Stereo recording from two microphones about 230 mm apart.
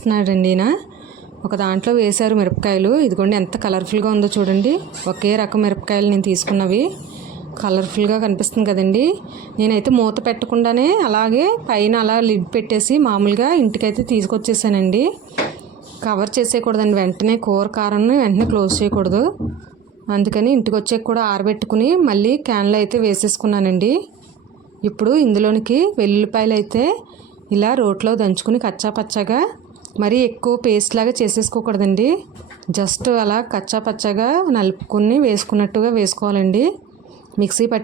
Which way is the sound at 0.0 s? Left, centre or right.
Right.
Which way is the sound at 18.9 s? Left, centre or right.
Right.